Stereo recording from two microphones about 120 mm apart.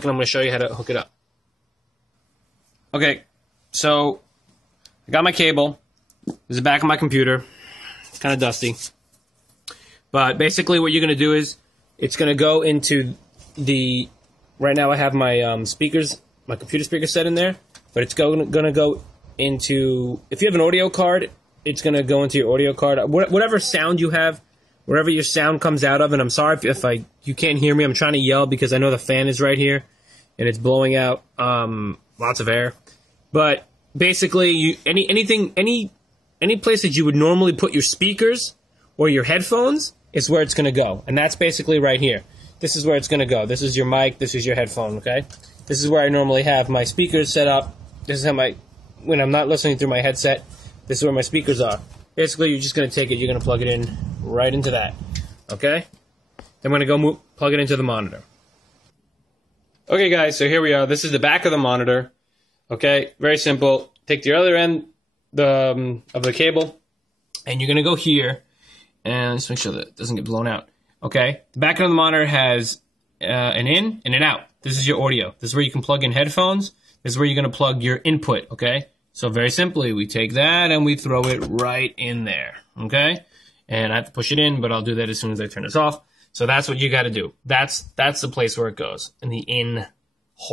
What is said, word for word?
and I'm going to show you how to hook it up. Okay, so I got my cable. This is the back of my computer. It's kind of dusty. But basically what you're going to do is it's going to go into the... Right now I have my um, speakers, my computer speaker set in there. But it's going to go into... If you have an audio card, it's going to go into your audio card. Whatever sound you have, wherever your sound comes out of. And I'm sorry if, if I you can't hear me. I'm trying to yell because I know the fan is right here. And it's blowing out um, lots of air. But basically, you, any anything, any any place that you would normally put your speakers or your headphones is where it's going to go. And that's basically right here. This is where it's going to go. This is your mic. This is your headphone, okay? This is where I normally have my speakers set up. This is how my, when I'm not listening through my headset, this is where my speakers are. Basically, you're just going to take it, you're going to plug it in right into that, okay? Then I'm going to go move, plug it into the monitor. Okay, guys, so here we are. This is the back of the monitor. Okay, very simple. Take the other end the, um, of the cable, and you're going to go here, and just make sure that it doesn't get blown out. Okay, the back of the monitor has uh, an in and an out. This is your audio. This is where you can plug in headphones. This is where you're going to plug your input, okay? So very simply, we take that and we throw it right in there, okay? And I have to push it in, but I'll do that as soon as I turn this off. So that's what you got to do. That's, that's the place where it goes, in the in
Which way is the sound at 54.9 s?
Centre (ahead or behind).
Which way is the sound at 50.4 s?
Centre (ahead or behind).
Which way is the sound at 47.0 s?
Centre (ahead or behind).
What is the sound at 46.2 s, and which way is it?
Speech, 30° right (ahead or behind).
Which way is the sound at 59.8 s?
Centre (ahead or behind).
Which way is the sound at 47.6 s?
Centre (ahead or behind).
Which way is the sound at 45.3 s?
Centre (ahead or behind).